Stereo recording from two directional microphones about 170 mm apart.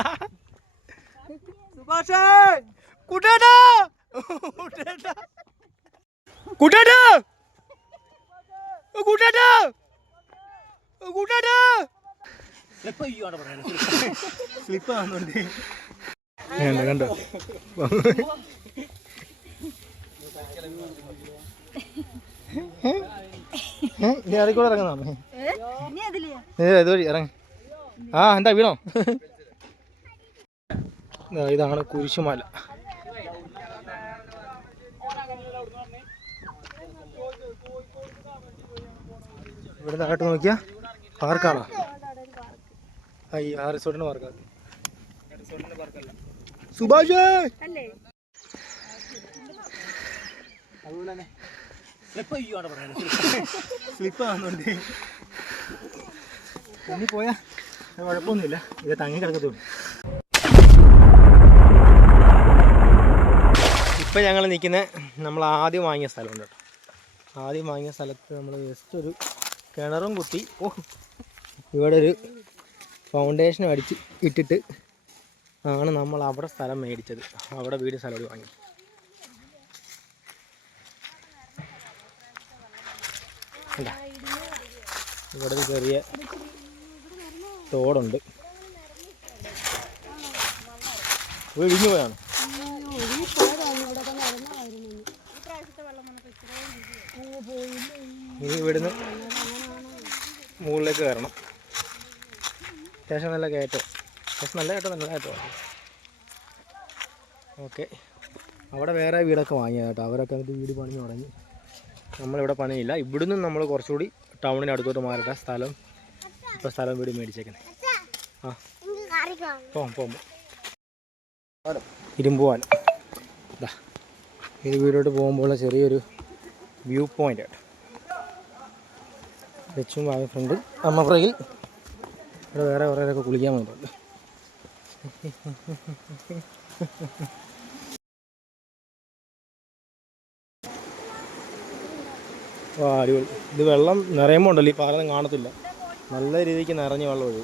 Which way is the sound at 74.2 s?
65° left (ahead or behind).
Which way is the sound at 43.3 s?
Centre (ahead or behind).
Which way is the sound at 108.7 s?
65° left (ahead or behind).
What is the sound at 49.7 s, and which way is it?
Horse, 5° left (ahead or behind).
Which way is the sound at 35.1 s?
25° right (ahead or behind).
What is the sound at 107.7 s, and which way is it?
Speech, centre (ahead or behind).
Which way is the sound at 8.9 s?
Centre (ahead or behind).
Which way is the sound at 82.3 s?
20° right (ahead or behind).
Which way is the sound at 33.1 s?
15° left (ahead or behind).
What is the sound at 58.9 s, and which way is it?
Speech, 10° left (ahead or behind).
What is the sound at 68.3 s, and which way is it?
Speech, 90° left.